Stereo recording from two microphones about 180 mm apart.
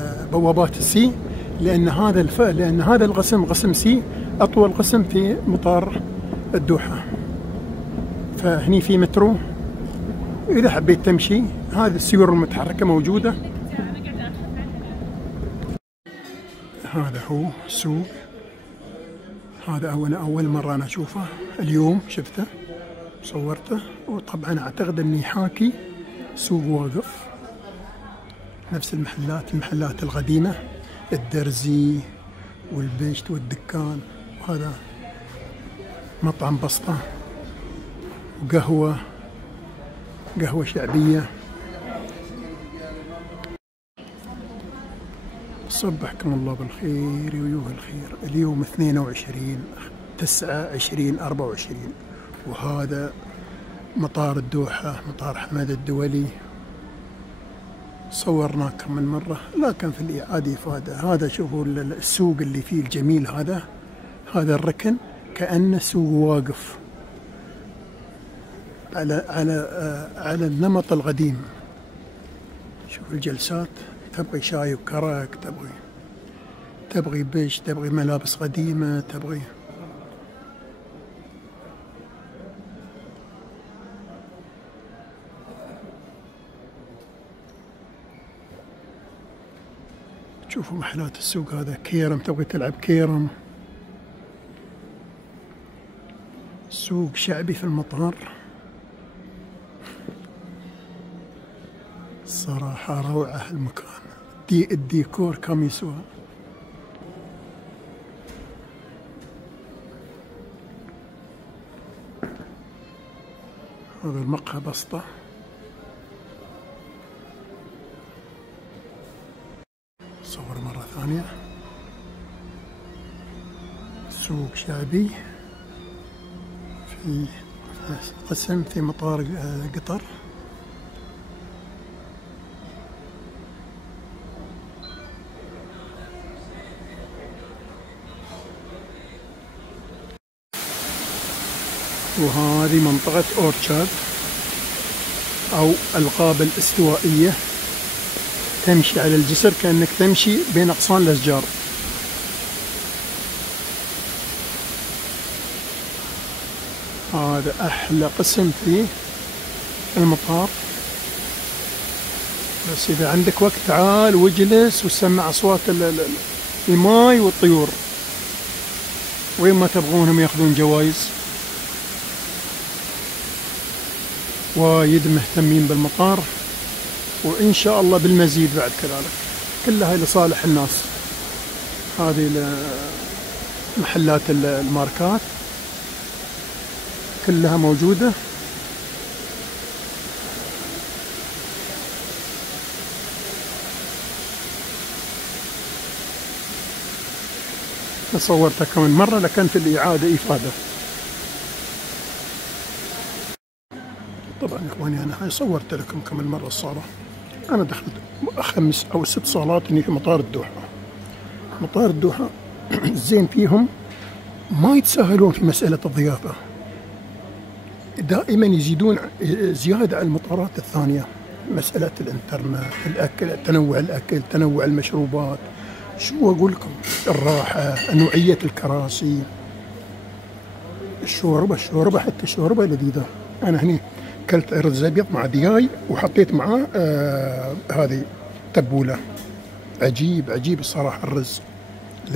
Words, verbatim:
بوابات السي، لأن هذا الف... لأن هذا القسم قسم سي أطول قسم في مطار الدوحة. فهني في مترو، إذا حبيت تمشي هذه السيور المتحركة موجودة. هذا هو السوق، هذا أول أول مرة أنا أشوفه اليوم، شفته صورته، وطبعا أعتقد أني يحاكي سوق واقف، نفس المحلات المحلات القديمة، الدرزي والبشت والدكان، وهذا مطعم بسطة وقهوة قهوة شعبية. صبحكم الله بالخير ويوه الخير. اليوم اثنين وعشرين تسعة عشرين أربعة وعشرين، وهذا مطار الدوحة، مطار حمد الدولي. صورناه كم من مرة لكن في الإعادة إفادة. هذا شوفوا السوق اللي فيه الجميل، هذا هذا الركن كأنه سوق واقف على على على النمط القديم. شوف الجلسات، تبغي شاي وكرك، تبغي تبغي بيش، تبغي ملابس قديمة، تبغي شوفوا محلات السوق. هذا كيرم، تبغي تلعب كيرم. سوق شعبي في المطار صراحة روعة المكان، دي الديكور كم يسوى. هذا المقهى بسطة. صور مرة ثانية، سوق شعبي في قسم في مطار قطر. وهذه منطقة أورشارد أو القابة الاستوائية، تمشي على الجسر كأنك تمشي بين أغصان الأشجار. هذا أحلى قسم في المطار، بس إذا عندك وقت تعال واجلس وسمع أصوات الماي والطيور، وين ما تبغونهم ياخذون جوائز. وايد مهتمين بالمطار، وإن شاء الله بالمزيد بعد كذلك، كلها لصالح الناس. هذه محلات الماركات كلها موجودة. صورتها كمان مرة لكن في الإعادة إفادة. طبعا إخواني أنا هاي صورت لكم كم مرة الصالة. أنا دخلت خمس أو ست صالات إني في مطار الدوحة. مطار الدوحة الزين فيهم ما يتساهلون في مسألة الضيافة، دائما يزيدون زيادة على المطارات الثانية. مسألة الانترنت، الأكل، تنوع الأكل، تنوع المشروبات، شو أقول لكم، الراحة، نوعية الكراسي، الشوربة الشوربة حتى الشوربة لذيذة. أنا هني كلت أرز أبيض مع دياي وحطيت معاه آه هذه تبولة، عجيب عجيب الصراحة الرز.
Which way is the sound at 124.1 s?
10° left (ahead or behind).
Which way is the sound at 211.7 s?
20° left (ahead or behind).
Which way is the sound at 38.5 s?
Centre (ahead or behind).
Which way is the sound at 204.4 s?
5° right (ahead or behind).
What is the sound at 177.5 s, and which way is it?
Speech, 5° right (ahead or behind).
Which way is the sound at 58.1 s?
Centre (ahead or behind).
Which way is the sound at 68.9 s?
15° left (ahead or behind).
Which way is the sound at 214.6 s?
5° right (ahead or behind).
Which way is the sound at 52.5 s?
5° left (ahead or behind).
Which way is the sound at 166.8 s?
Centre (ahead or behind).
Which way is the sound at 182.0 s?
10° right (ahead or behind).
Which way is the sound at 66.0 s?
10° left (ahead or behind).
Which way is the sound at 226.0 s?
15° left (ahead or behind).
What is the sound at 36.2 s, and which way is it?
Speech, 5° left (ahead or behind).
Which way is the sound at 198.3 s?
5° left (ahead or behind).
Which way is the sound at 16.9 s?
Centre (ahead or behind).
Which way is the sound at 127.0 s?
5° left (ahead or behind).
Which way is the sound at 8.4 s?
10° left (ahead or behind).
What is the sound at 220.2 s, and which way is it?
Speech, 20° right (ahead or behind).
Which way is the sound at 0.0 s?
10° left (ahead or behind).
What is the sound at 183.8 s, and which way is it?
Speech, centre (ahead or behind).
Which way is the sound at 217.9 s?
Centre (ahead or behind).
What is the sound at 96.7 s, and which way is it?
Speech, 5° left (ahead or behind).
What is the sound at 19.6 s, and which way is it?
A man's voice, 5° right (ahead or behind).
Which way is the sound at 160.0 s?
5° right (ahead or behind).